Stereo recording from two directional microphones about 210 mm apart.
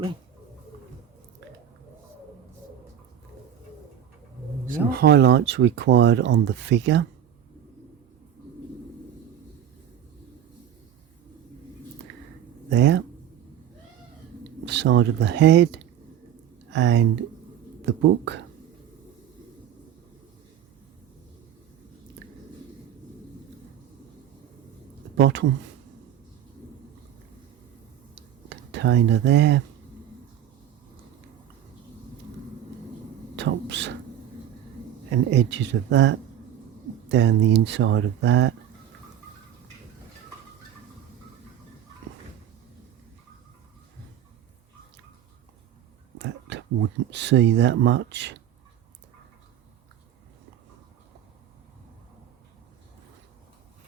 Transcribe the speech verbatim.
Some yeah. highlights required on the figure. There, side of the head and the book. The bottle. Container there. Tops and edges of that, down the inside of that. That wouldn't see that much.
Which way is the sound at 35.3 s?
55° right (ahead or behind).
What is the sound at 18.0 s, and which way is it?
Speech, 55° right (ahead or behind).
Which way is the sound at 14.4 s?
55° right (ahead or behind).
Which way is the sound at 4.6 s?
45° right (ahead or behind).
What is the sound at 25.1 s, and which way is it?
Speech, 55° right (ahead or behind).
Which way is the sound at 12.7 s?
55° right (ahead or behind).